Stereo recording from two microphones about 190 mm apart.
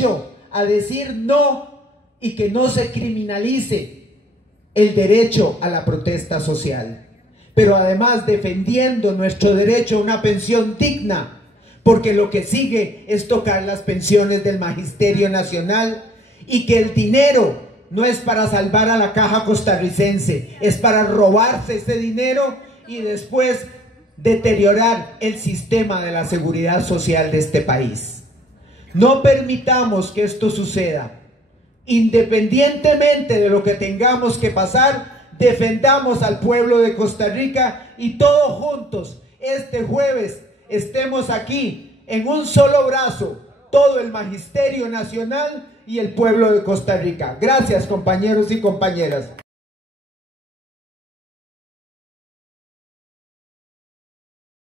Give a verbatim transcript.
a decir no y que no se criminalice el derecho a la protesta social, pero además defendiendo nuestro derecho a una pensión digna, porque lo que sigue es tocar las pensiones del Magisterio Nacional, y que el dinero no es para salvar a la caja costarricense, es para robarse ese dinero y después deteriorar el sistema de la seguridad social de este país. No permitamos que esto suceda. Independientemente de lo que tengamos que pasar, defendamos al pueblo de Costa Rica y todos juntos este jueves estemos aquí en un solo brazo, todo el Magisterio Nacional y el pueblo de Costa Rica. Gracias, compañeros y compañeras.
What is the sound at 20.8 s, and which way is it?
A man's voice, 35° left (ahead or behind).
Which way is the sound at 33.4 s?
35° left (ahead or behind).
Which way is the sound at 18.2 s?
35° left (ahead or behind).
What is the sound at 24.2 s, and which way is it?
A man's voice, 35° left (ahead or behind).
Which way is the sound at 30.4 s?
35° left (ahead or behind).